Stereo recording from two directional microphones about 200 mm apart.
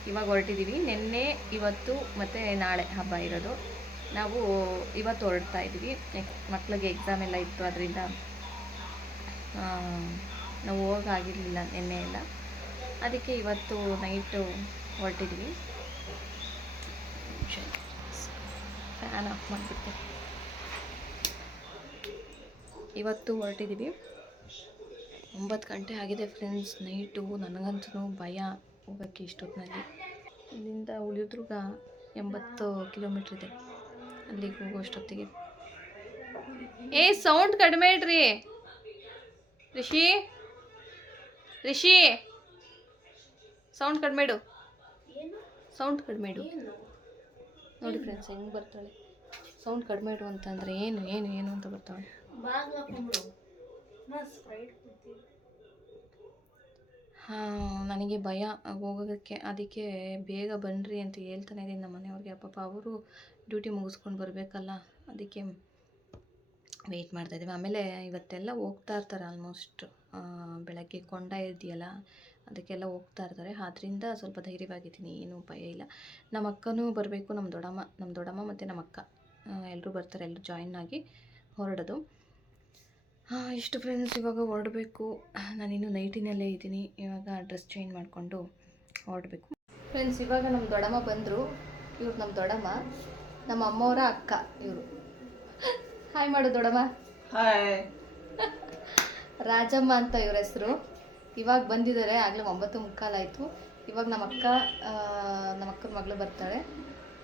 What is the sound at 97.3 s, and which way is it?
Speech, 5° left (ahead or behind).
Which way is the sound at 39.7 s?
Centre (ahead or behind).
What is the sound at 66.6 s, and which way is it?
Speech, centre (ahead or behind).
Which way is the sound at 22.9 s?
10° right (ahead or behind).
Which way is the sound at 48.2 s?
25° right (ahead or behind).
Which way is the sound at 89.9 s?
20° right (ahead or behind).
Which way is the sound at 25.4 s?
Centre (ahead or behind).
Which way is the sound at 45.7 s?
Centre (ahead or behind).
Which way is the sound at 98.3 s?
20° right (ahead or behind).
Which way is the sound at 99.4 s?
20° right (ahead or behind).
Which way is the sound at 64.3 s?
5° right (ahead or behind).